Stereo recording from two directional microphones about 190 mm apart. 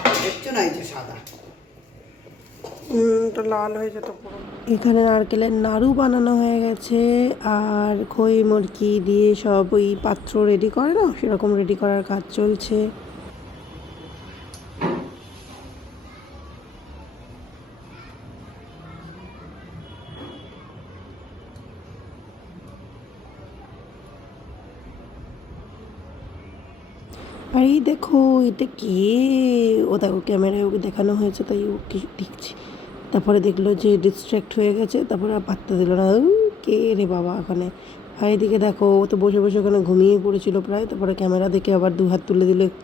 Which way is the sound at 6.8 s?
30° left (ahead or behind).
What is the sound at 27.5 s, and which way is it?
Speech, 30° left (ahead or behind).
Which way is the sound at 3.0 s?
5° right (ahead or behind).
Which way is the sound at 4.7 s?
30° left (ahead or behind).